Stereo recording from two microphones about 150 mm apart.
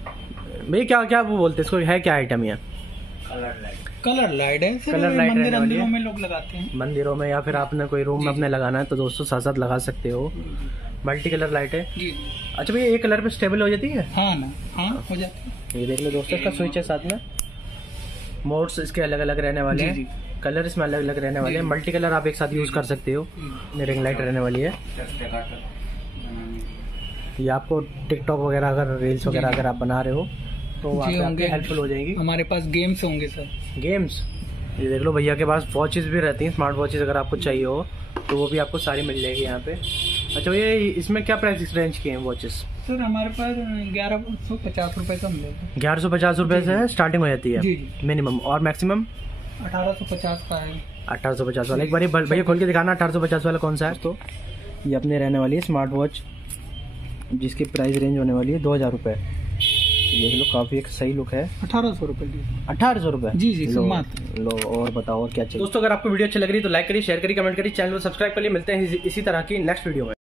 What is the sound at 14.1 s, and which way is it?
Speech, 90° left.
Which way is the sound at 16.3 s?
10° right (ahead or behind).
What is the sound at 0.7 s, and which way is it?
Speech, centre (ahead or behind).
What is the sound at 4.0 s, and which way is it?
Speech, 90° left.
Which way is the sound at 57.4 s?
10° left (ahead or behind).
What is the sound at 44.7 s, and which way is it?
Speech, 40° right (ahead or behind).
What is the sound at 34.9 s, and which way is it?
Speech, centre (ahead or behind).